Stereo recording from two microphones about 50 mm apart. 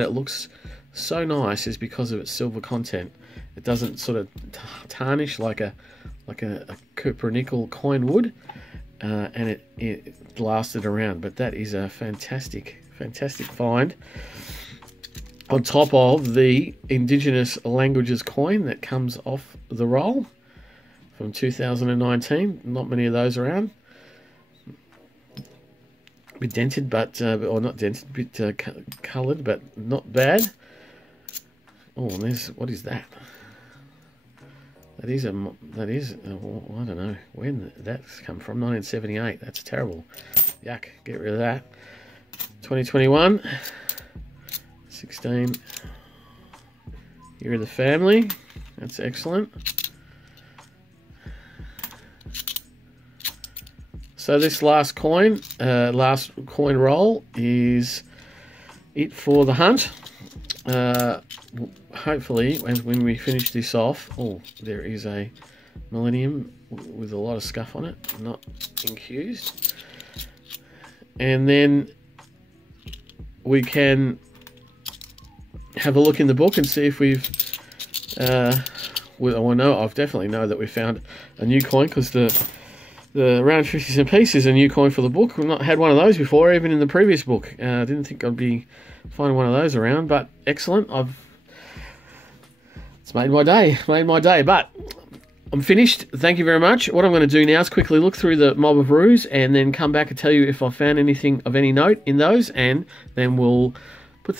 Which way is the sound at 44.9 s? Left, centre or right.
Centre.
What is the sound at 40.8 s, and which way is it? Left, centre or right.
Speech, centre.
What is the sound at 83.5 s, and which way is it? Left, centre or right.
Speech, centre.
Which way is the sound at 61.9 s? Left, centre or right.
Centre.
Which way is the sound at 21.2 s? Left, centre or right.
Centre.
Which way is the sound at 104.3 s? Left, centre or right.
Right.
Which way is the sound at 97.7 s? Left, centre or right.
Centre.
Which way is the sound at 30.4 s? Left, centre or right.
Centre.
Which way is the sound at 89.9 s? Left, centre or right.
Right.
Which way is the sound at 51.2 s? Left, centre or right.
Centre.